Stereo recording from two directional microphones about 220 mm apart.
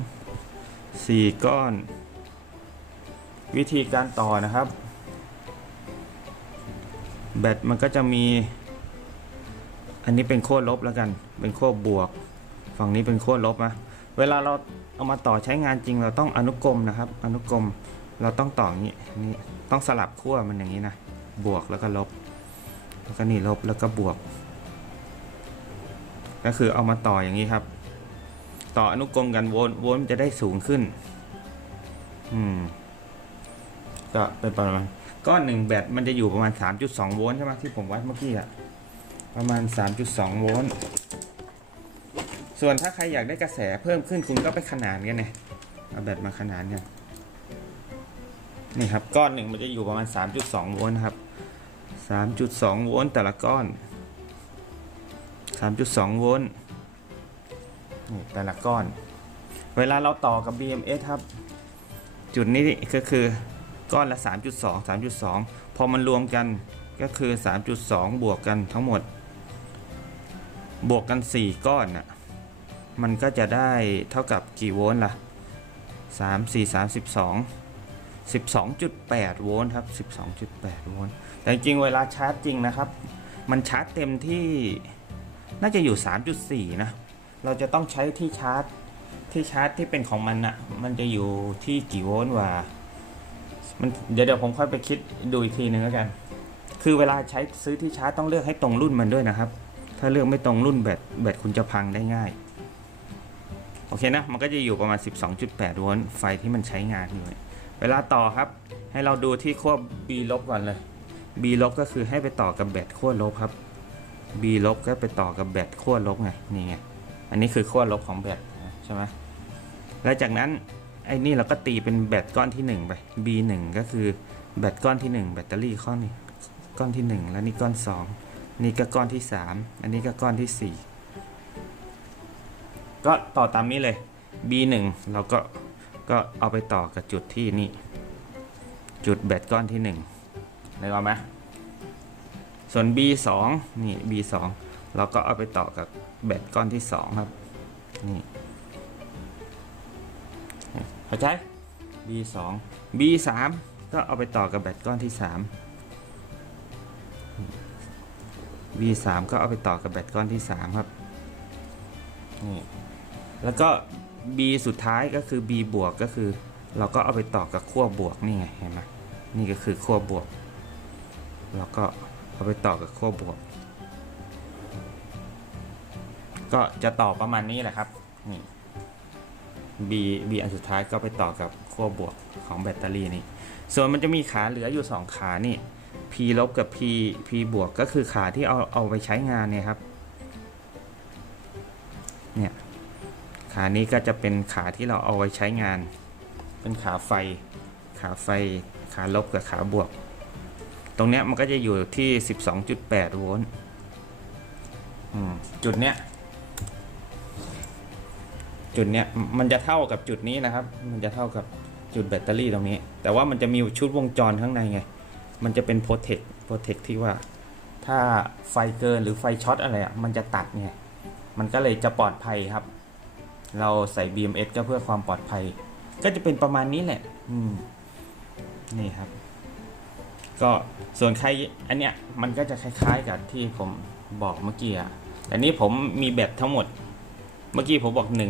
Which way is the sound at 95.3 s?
20° right (ahead or behind).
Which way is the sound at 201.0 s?
50° right (ahead or behind).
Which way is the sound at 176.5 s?
45° right (ahead or behind).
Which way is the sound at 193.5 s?
50° right (ahead or behind).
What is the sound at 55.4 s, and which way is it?
Speech, 50° right (ahead or behind).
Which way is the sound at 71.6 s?
50° right (ahead or behind).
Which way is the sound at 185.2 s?
40° right (ahead or behind).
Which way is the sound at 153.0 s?
45° right (ahead or behind).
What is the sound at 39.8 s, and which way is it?
Speech, 50° right (ahead or behind).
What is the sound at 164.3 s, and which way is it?
Speech, 50° right (ahead or behind).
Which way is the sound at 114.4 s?
50° right (ahead or behind).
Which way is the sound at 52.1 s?
50° right (ahead or behind).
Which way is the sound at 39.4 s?
40° right (ahead or behind).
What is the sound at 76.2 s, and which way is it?
Speech, 45° right (ahead or behind).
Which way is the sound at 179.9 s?
35° right (ahead or behind).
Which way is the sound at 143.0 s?
45° right (ahead or behind).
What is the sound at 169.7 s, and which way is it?
Speech, 45° right (ahead or behind).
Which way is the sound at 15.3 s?
50° right (ahead or behind).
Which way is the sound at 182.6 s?
35° right (ahead or behind).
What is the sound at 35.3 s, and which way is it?
Speech, 55° right (ahead or behind).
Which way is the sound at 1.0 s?
45° right (ahead or behind).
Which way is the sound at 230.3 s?
30° right (ahead or behind).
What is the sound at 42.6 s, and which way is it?
Speech, 45° right (ahead or behind).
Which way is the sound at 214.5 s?
30° right (ahead or behind).